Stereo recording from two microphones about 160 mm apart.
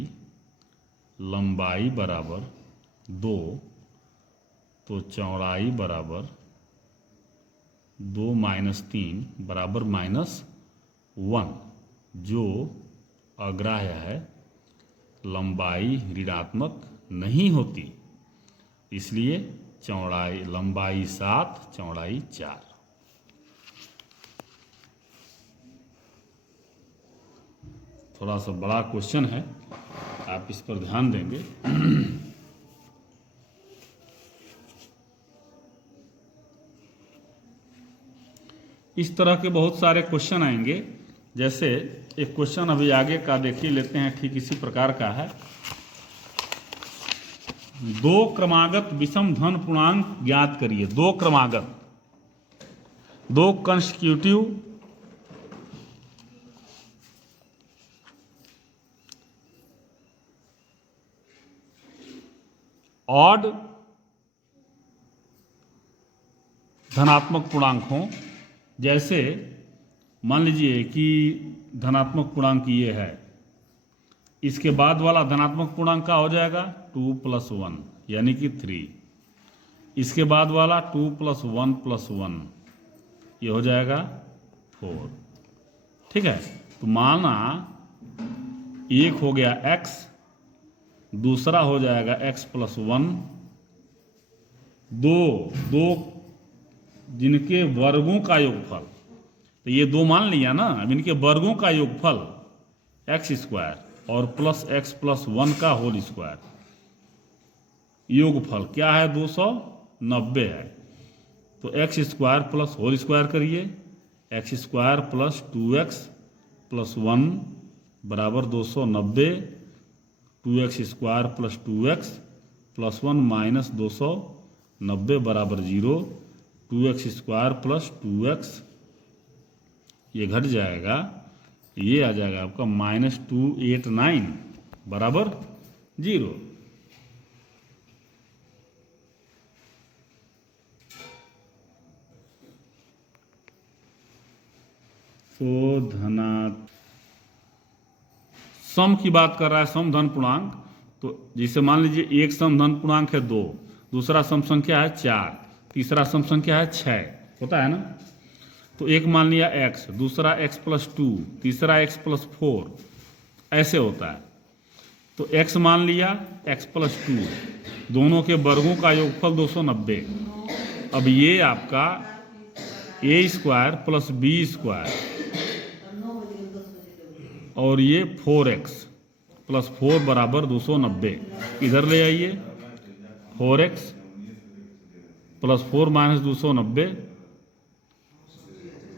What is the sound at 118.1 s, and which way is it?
A man's voice, 50° right (ahead or behind).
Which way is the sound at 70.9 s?
55° right (ahead or behind).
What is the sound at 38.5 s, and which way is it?
A man's voice, 60° right (ahead or behind).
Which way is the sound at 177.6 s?
50° right (ahead or behind).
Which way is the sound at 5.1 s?
55° right (ahead or behind).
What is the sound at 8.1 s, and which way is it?
A man's voice, 55° right (ahead or behind).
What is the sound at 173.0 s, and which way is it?
A man's voice, 50° right (ahead or behind).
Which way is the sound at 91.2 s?
55° right (ahead or behind).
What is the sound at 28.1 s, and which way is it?
A man's voice, 50° right (ahead or behind).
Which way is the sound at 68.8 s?
55° right (ahead or behind).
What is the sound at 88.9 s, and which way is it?
A man's voice, 55° right (ahead or behind).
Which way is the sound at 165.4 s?
50° right (ahead or behind).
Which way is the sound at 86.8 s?
50° right (ahead or behind).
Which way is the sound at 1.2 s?
55° right (ahead or behind).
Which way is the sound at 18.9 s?
60° right (ahead or behind).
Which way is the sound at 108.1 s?
55° right (ahead or behind).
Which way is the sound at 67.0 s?
30° right (ahead or behind).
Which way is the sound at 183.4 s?
55° right (ahead or behind).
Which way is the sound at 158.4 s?
55° right (ahead or behind).